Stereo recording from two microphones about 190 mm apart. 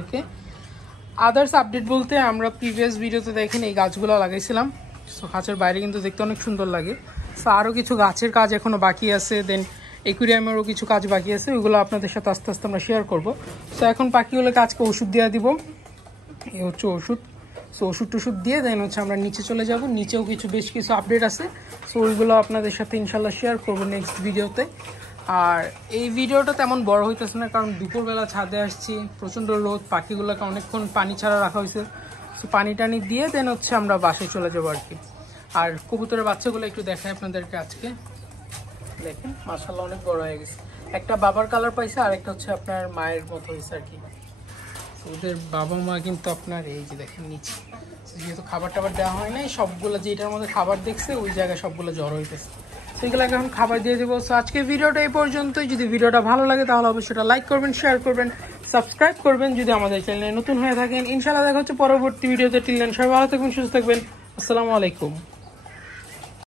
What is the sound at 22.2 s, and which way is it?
Speech, 10° right (ahead or behind).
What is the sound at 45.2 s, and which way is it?
Speech, 25° right (ahead or behind).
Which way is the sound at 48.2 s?
Centre (ahead or behind).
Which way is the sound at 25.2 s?
5° right (ahead or behind).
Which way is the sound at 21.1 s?
15° right (ahead or behind).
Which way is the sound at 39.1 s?
5° right (ahead or behind).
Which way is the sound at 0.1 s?
5° right (ahead or behind).